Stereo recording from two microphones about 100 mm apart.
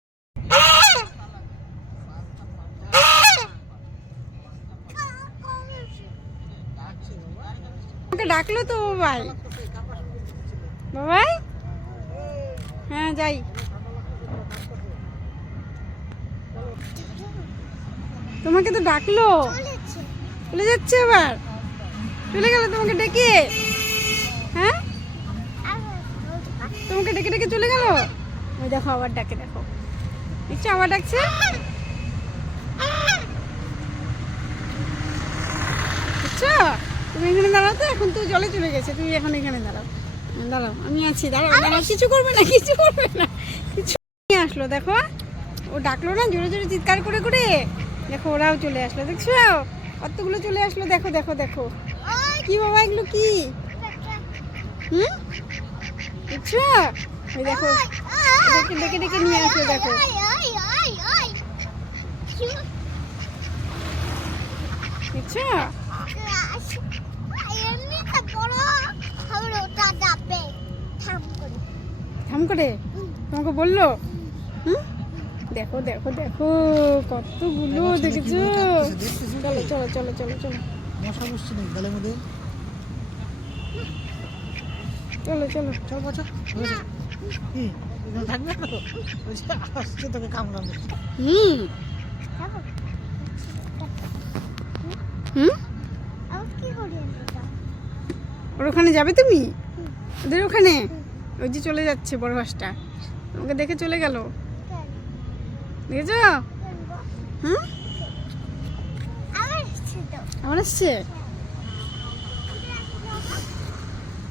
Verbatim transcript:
ডাকলো তো ভাই বাবাই হ্যাঁ যাই তোমাকে তো ডাকলো চলে যাচ্ছে এবার চলে গেল তোমাকে ডেকে হ্যাঁ তোমাকে ডেকে ডেকে চলে গেল ওই দেখো আবার ডাকে দেখো দেখছো আবার ডাকছে বুঝছো তুমি এখানে দাঁড়াও তো এখন তো জলে চলে গেছে তুমি এখন এখানে দাঁড়াও দাঁড়াও আমি আছি দাঁড়াও দাঁড়াও কিছু করবে না কিছু করবে না কিছু নিয়ে আসলো দেখো ও ডাকলো না জোরে জোরে চিৎকার করে করে দেখো ওরাও চলে আসলো দেখছো কতগুলো চলে আসলো দেখো দেখো দেখো কি বাবা এগুলো কি হুম দেখছো ওই দেখো ডেকে ডেকে ডেকে নিয়ে আসলো দেখো দেখছো থাম করে তোমাকে বললো হুম দেখো দেখো দেখো কতগুলো দেখেছো চলো চলো চলো চলো চলো মশা বসছে নাকি গালের মধ্যে চলো চলো চল বাচ্চা হুম থাকবে না আসছে তোকে কামড়াবে হুম হুম ওর ওখানে যাবে তুমি ওদের ওখানে ওই যে চলে যাচ্ছে বড় হাঁসটা তোমাকে দেখে চলে গেল দেখেছো হুম আবার আসছে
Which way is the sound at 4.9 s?
30° right (ahead or behind).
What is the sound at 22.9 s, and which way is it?
Music, centre (ahead or behind).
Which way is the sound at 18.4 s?
25° left (ahead or behind).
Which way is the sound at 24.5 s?
10° left (ahead or behind).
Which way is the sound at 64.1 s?
20° left (ahead or behind).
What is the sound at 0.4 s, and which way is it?
Goose, 20° left (ahead or behind).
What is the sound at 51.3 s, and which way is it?
Speech, 35° left (ahead or behind).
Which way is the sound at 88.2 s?
30° left (ahead or behind).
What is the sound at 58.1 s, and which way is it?
Baby cry, 20° left (ahead or behind).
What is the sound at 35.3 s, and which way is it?
Vehicle, 25° right (ahead or behind).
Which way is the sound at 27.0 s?
10° left (ahead or behind).